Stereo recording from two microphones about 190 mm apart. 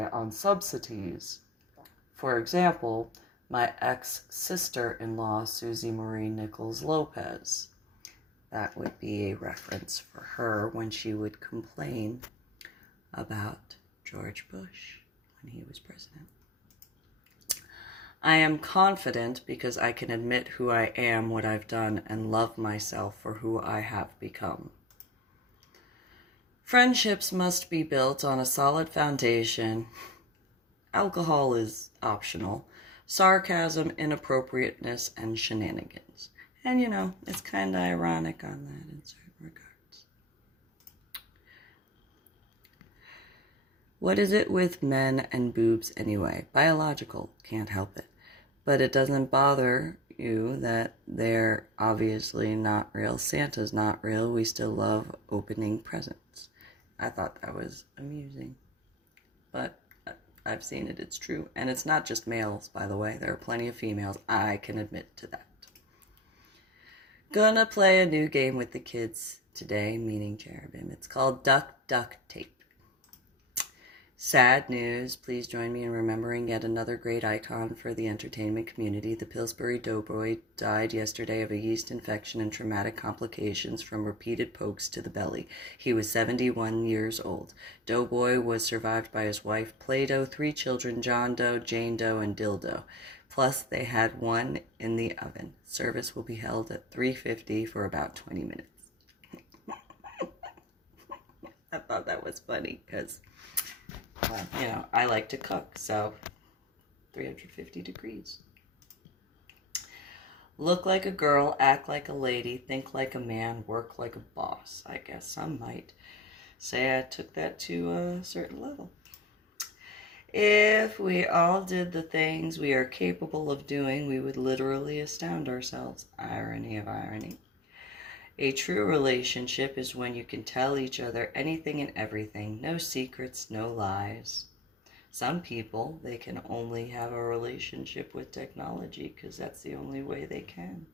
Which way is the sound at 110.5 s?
55° right (ahead or behind).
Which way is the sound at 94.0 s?
65° right (ahead or behind).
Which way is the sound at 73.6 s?
60° right (ahead or behind).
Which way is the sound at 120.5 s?
65° right (ahead or behind).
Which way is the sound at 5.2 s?
50° right (ahead or behind).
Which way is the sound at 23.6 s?
60° right (ahead or behind).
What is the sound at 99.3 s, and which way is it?
Dog, 65° right (ahead or behind).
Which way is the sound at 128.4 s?
60° right (ahead or behind).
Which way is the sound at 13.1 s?
60° right (ahead or behind).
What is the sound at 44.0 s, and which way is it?
Speech, 60° right (ahead or behind).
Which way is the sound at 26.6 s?
60° right (ahead or behind).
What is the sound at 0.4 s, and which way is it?
Speech, 50° right (ahead or behind).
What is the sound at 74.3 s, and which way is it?
Speech, 60° right (ahead or behind).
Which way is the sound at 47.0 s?
55° right (ahead or behind).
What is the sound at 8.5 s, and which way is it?
Speech, 55° right (ahead or behind).